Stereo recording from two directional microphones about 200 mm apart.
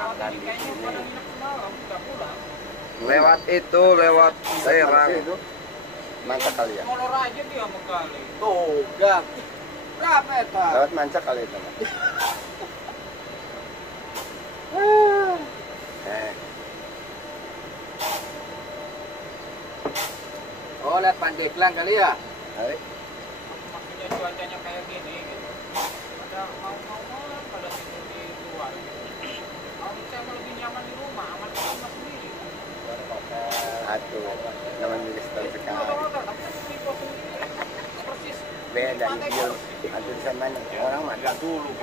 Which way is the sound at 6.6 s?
15° right (ahead or behind).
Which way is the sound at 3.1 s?
50° left (ahead or behind).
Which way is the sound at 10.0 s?
20° right (ahead or behind).